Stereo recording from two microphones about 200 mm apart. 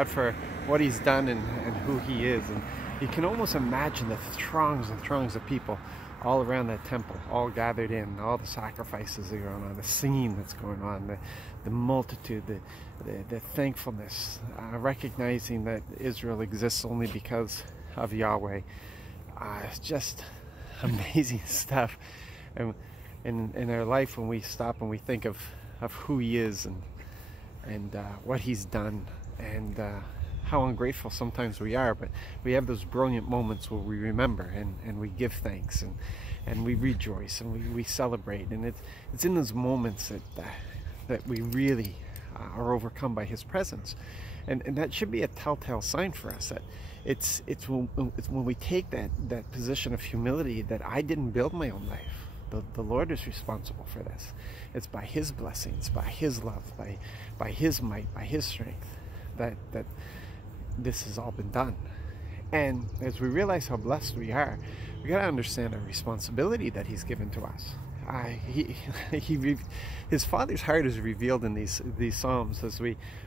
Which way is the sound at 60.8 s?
5° right (ahead or behind).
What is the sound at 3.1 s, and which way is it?
Speech, 5° right (ahead or behind).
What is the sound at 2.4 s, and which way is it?
Speech, 45° left (ahead or behind).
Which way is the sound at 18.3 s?
5° right (ahead or behind).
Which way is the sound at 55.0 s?
Centre (ahead or behind).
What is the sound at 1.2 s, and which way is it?
Speech, 60° left (ahead or behind).